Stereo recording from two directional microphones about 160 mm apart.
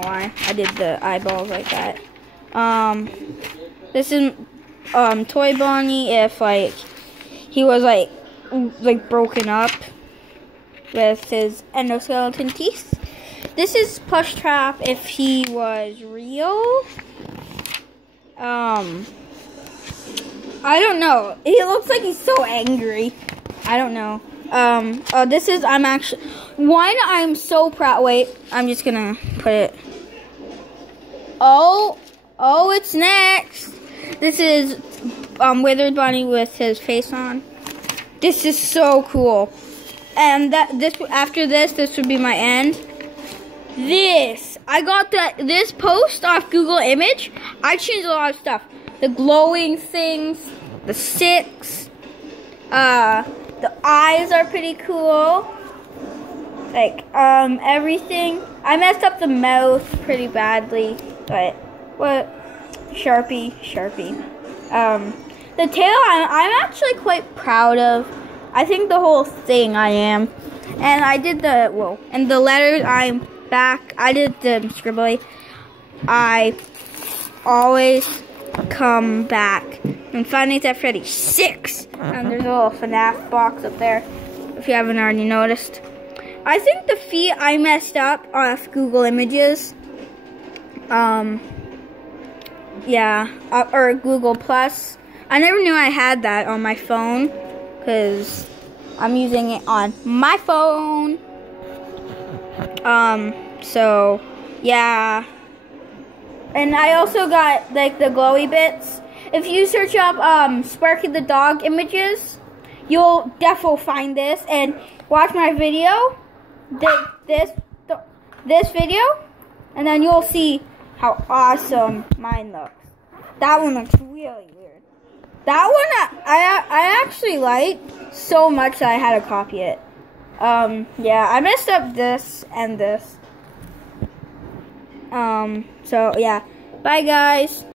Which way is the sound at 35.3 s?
5° left (ahead or behind).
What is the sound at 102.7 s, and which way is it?
Speech, 5° left (ahead or behind).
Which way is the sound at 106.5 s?
5° left (ahead or behind).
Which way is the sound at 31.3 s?
30° left (ahead or behind).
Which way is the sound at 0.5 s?
5° right (ahead or behind).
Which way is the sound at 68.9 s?
Centre (ahead or behind).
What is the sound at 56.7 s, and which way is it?
A woman's voice, 5° left (ahead or behind).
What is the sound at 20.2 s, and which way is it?
Speech, 10° left (ahead or behind).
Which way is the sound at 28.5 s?
5° right (ahead or behind).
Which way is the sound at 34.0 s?
15° right (ahead or behind).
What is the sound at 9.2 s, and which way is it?
Speech, 20° right (ahead or behind).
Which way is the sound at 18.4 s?
5° left (ahead or behind).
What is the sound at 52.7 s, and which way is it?
A woman's voice, centre (ahead or behind).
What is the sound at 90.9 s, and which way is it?
A woman's voice, 15° left (ahead or behind).